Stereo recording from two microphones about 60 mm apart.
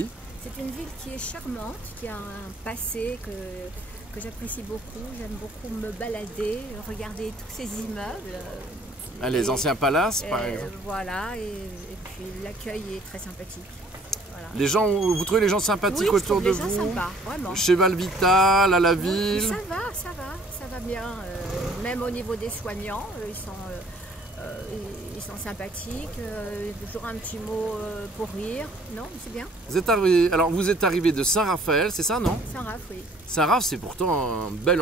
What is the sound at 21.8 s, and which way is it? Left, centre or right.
Speech, left.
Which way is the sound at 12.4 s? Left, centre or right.
Centre.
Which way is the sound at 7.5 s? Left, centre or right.
Centre.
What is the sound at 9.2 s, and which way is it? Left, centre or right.
Speech, centre.